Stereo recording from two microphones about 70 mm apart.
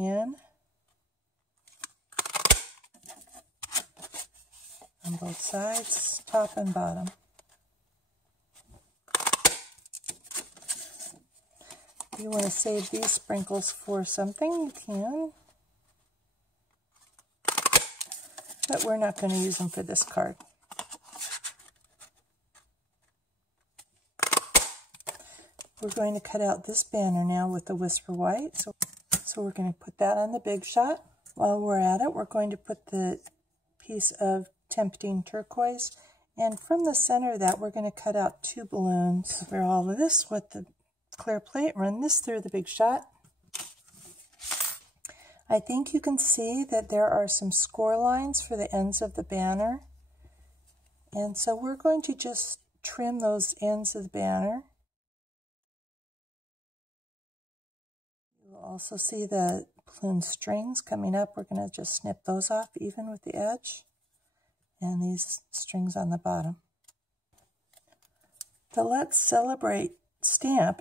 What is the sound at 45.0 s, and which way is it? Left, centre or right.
Speech, right.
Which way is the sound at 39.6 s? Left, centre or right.
Centre.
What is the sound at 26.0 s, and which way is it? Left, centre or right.
Speech, right.